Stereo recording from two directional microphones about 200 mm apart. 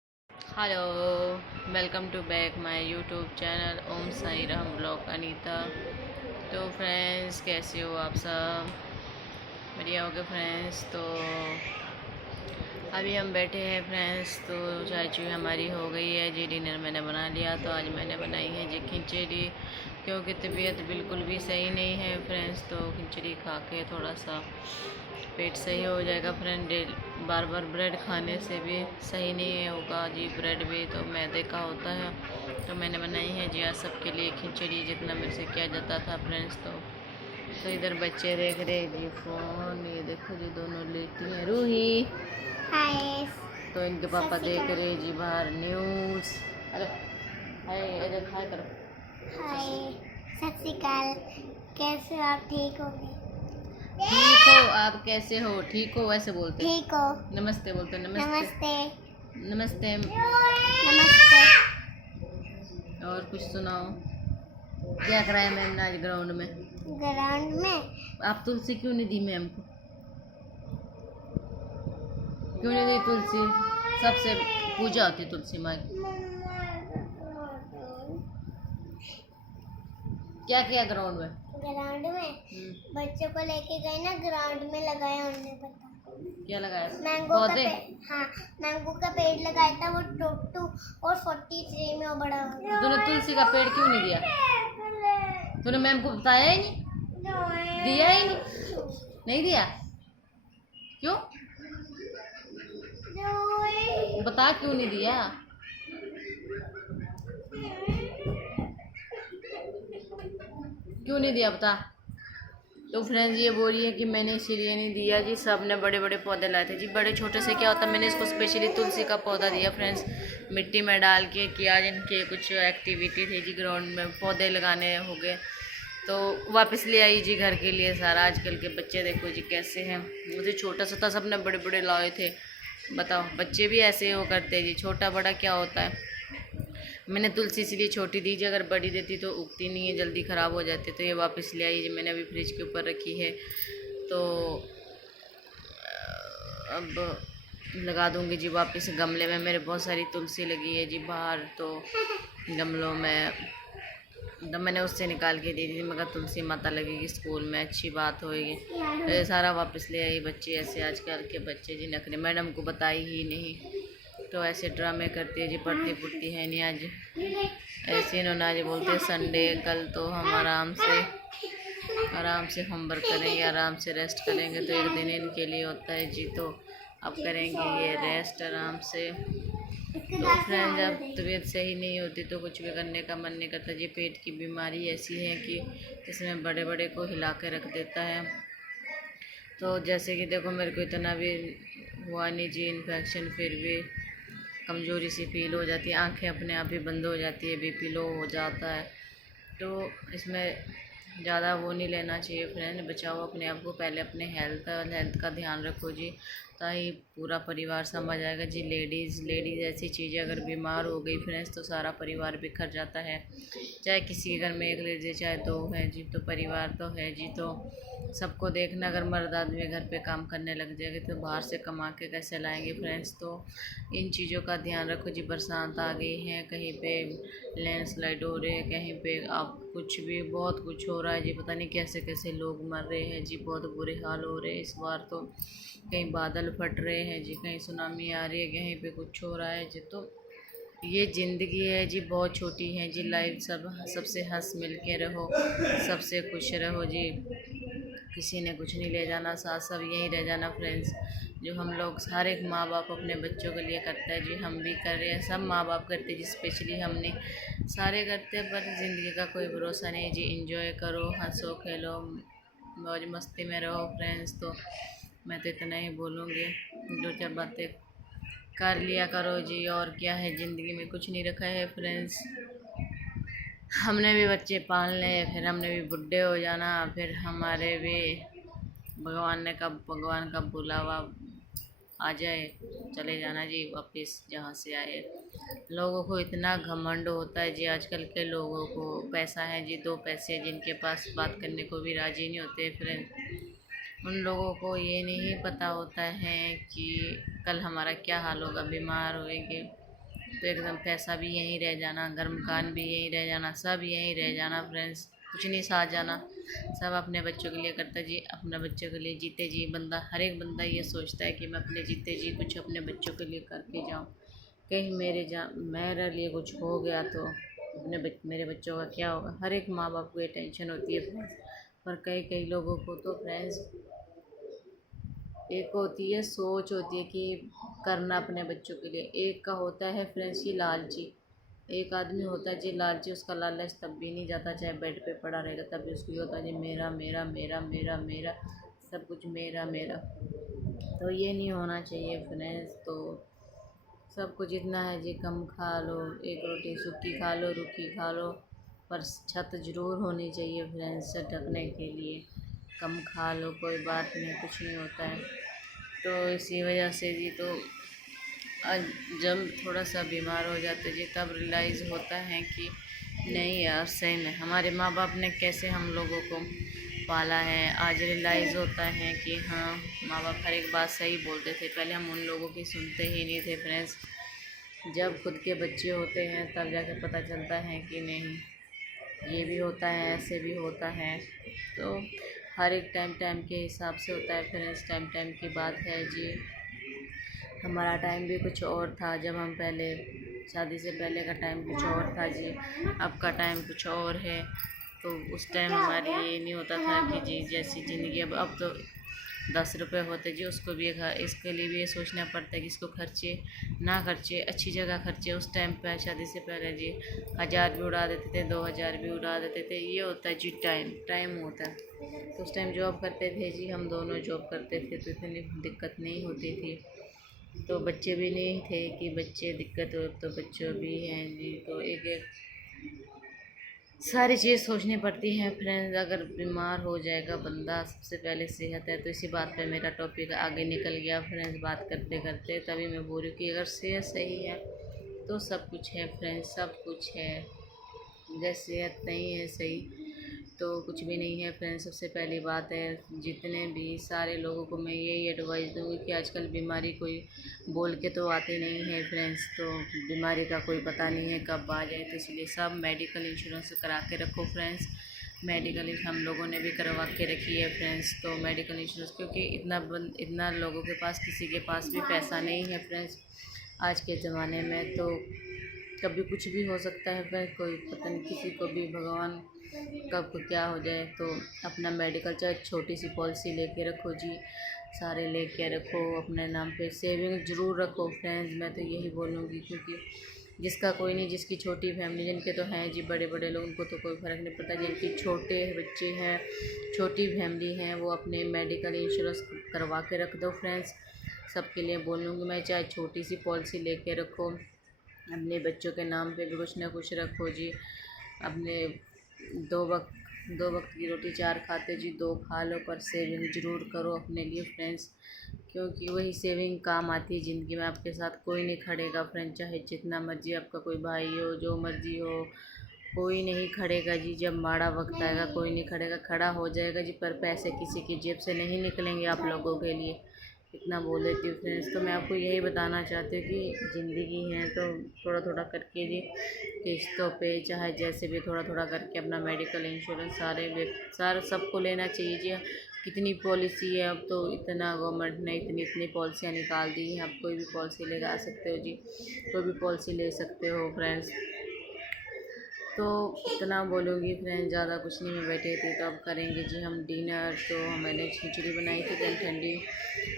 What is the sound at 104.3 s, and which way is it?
A woman's voice, 25° left (ahead or behind).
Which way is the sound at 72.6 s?
25° left (ahead or behind).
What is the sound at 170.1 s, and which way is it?
Speech, 10° right (ahead or behind).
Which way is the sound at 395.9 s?
10° left (ahead or behind).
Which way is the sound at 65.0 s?
15° left (ahead or behind).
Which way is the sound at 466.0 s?
15° left (ahead or behind).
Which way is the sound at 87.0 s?
5° left (ahead or behind).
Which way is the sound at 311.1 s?
15° left (ahead or behind).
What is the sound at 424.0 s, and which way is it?
A woman's voice, 15° left (ahead or behind).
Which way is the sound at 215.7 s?
15° left (ahead or behind).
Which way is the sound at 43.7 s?
20° left (ahead or behind).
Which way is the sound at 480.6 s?
15° left (ahead or behind).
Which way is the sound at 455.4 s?
15° left (ahead or behind).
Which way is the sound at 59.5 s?
25° left (ahead or behind).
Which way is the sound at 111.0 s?
25° left (ahead or behind).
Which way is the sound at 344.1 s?
20° left (ahead or behind).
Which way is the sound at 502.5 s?
15° left (ahead or behind).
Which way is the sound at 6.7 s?
20° left (ahead or behind).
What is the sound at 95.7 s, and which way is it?
A woman's voice, 25° left (ahead or behind).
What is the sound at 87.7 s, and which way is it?
A child's voice, 5° left (ahead or behind).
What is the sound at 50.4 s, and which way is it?
Child singing, 5° left (ahead or behind).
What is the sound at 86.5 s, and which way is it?
A child's voice, 25° left (ahead or behind).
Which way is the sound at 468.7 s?
20° left (ahead or behind).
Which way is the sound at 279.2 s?
10° left (ahead or behind).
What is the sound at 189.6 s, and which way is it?
A woman's voice, 20° left (ahead or behind).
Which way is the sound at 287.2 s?
10° left (ahead or behind).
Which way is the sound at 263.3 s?
10° left (ahead or behind).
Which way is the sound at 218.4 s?
15° left (ahead or behind).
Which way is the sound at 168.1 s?
15° left (ahead or behind).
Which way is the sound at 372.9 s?
5° left (ahead or behind).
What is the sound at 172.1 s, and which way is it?
A woman's voice, 20° left (ahead or behind).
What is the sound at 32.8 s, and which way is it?
Speech, 15° left (ahead or behind).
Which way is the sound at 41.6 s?
25° left (ahead or behind).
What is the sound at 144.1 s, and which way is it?
Speech, 10° left (ahead or behind).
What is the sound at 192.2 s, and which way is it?
Speech, 20° left (ahead or behind).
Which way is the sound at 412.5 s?
20° left (ahead or behind).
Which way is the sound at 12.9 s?
20° left (ahead or behind).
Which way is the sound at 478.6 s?
15° left (ahead or behind).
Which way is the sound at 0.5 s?
20° left (ahead or behind).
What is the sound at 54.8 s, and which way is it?
Speech, 15° left (ahead or behind).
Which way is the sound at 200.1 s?
15° left (ahead or behind).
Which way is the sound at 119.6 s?
20° left (ahead or behind).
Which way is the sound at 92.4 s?
25° left (ahead or behind).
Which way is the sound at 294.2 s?
15° left (ahead or behind).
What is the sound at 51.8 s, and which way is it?
A man's voice, 10° left (ahead or behind).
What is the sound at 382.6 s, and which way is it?
Speech, 20° left (ahead or behind).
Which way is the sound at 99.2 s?
25° left (ahead or behind).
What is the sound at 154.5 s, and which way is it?
Speech, 15° left (ahead or behind).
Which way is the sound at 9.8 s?
20° left (ahead or behind).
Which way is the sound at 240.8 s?
15° left (ahead or behind).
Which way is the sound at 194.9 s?
15° left (ahead or behind).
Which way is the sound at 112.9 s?
25° left (ahead or behind).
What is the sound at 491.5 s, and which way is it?
Speech, 20° left (ahead or behind).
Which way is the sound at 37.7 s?
20° left (ahead or behind).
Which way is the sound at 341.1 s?
15° left (ahead or behind).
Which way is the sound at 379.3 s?
20° left (ahead or behind).